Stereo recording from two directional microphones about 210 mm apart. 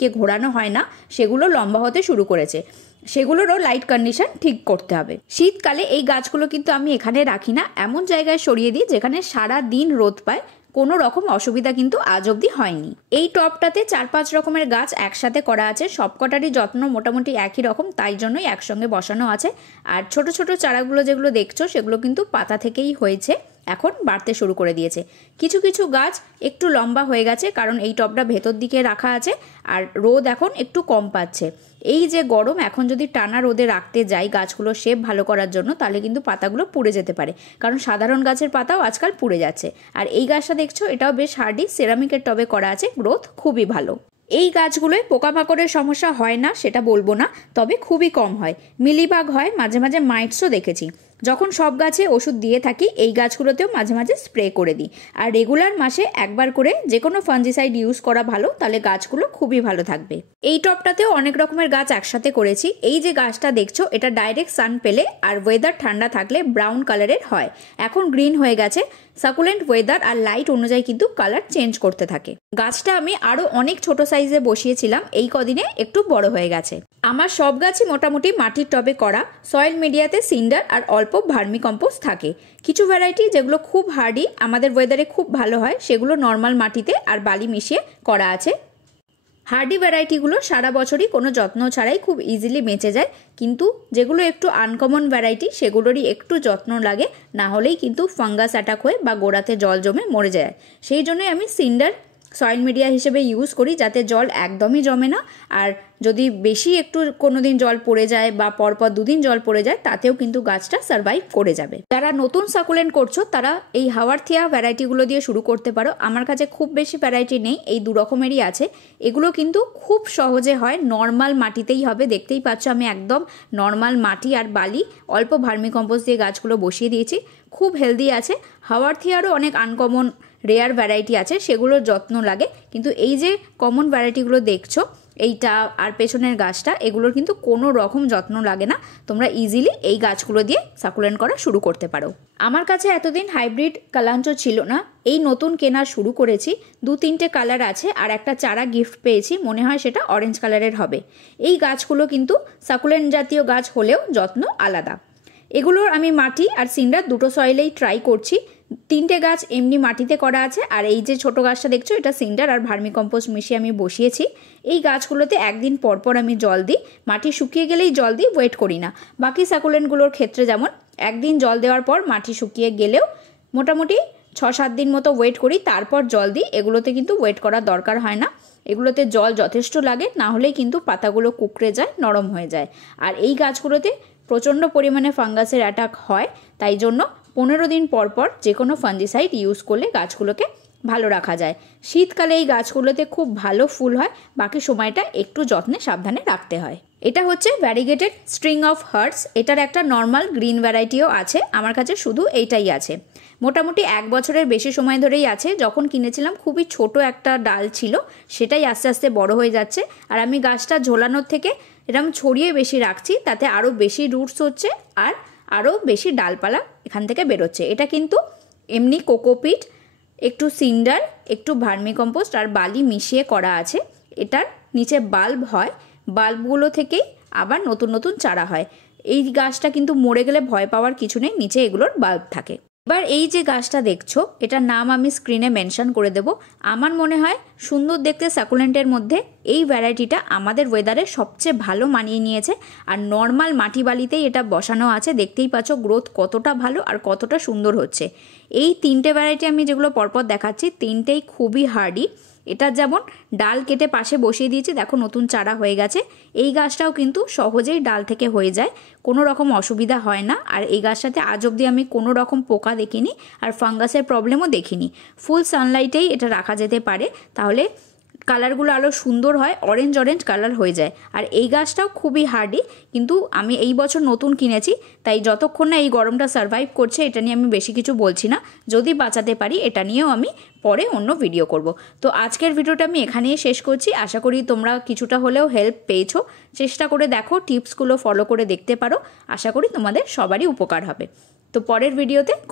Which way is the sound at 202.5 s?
35° left (ahead or behind).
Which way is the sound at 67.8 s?
35° left (ahead or behind).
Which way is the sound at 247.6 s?
35° left (ahead or behind).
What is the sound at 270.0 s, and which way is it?
A woman's voice, 35° left (ahead or behind).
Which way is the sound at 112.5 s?
30° left (ahead or behind).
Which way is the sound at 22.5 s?
35° left (ahead or behind).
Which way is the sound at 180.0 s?
30° left (ahead or behind).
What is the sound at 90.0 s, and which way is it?
A woman's voice, 35° left (ahead or behind).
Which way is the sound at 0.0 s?
35° left (ahead or behind).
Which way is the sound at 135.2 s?
35° left (ahead or behind).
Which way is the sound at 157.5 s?
35° left (ahead or behind).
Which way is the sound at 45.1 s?
35° left (ahead or behind).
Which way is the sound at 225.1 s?
35° left (ahead or behind).